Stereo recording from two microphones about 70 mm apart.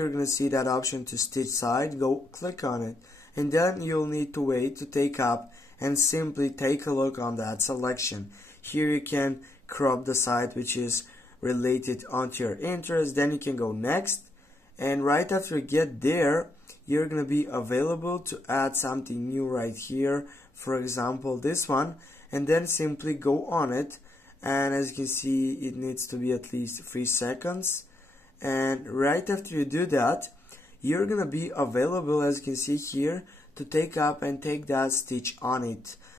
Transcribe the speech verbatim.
You're going to see that option to stitch side, go click on it, and then you'll need to wait to take up and simply take a look on that selection. Here you can crop the side which is related onto your interest, then you can go next, and right after you get there, you're going to be available to add something new right here, for example this one, and then simply go on it, and as you can see it needs to be at least three seconds. And right after you do that, you're gonna be available, as you can see here, to take up and take that stitch on it.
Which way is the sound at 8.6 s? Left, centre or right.
Left.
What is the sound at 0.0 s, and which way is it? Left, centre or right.
Speech, left.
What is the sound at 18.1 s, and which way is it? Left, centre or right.
Speech, left.